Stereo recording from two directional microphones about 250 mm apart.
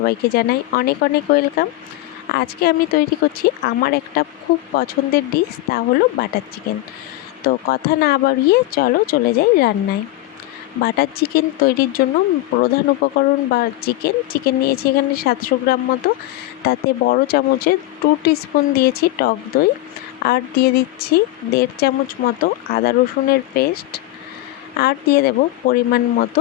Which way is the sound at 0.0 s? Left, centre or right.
Left.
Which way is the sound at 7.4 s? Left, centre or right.
Left.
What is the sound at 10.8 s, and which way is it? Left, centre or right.
Speech, left.